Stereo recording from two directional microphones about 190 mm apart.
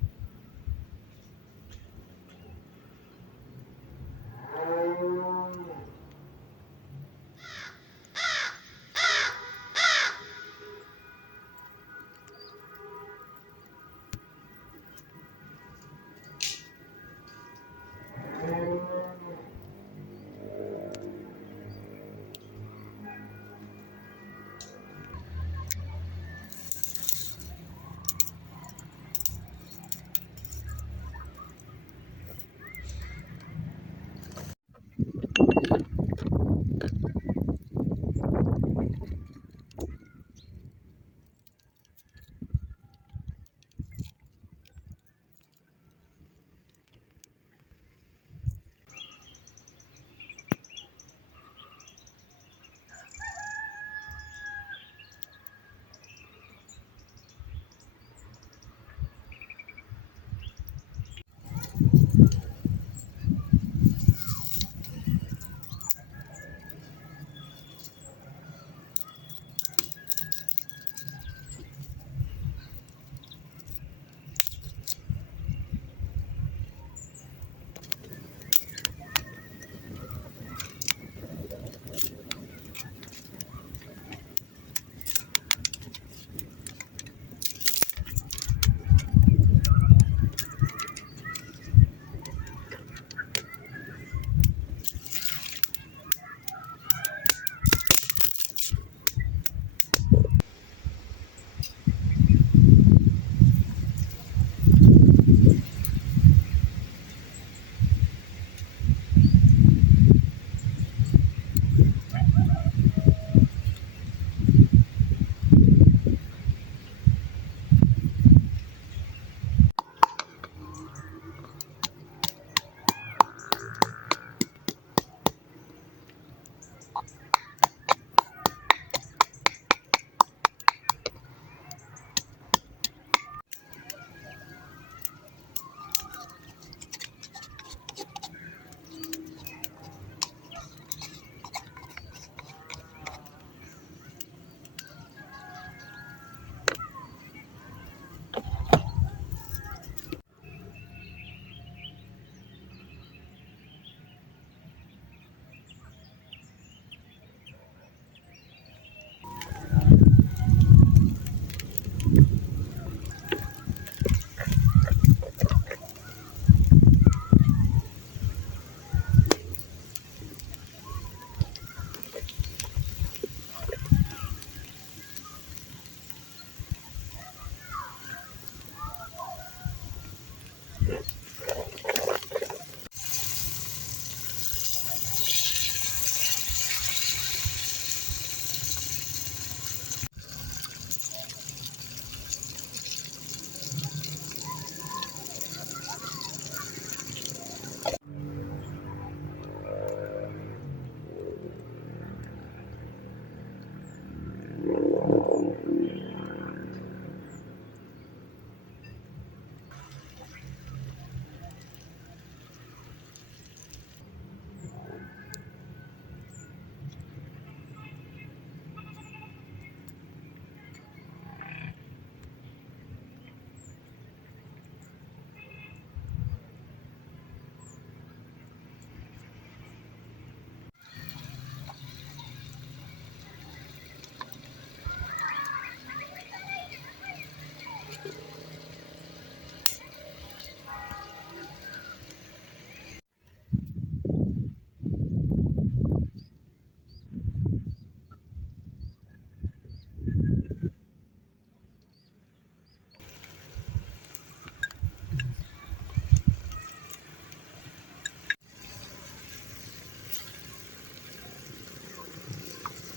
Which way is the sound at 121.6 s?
10° right (ahead or behind).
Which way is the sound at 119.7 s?
5° right (ahead or behind).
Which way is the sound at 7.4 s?
Centre (ahead or behind).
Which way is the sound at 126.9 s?
5° right (ahead or behind).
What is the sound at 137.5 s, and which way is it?
Clock, 5° left (ahead or behind).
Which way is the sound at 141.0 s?
Centre (ahead or behind).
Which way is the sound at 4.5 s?
45° left (ahead or behind).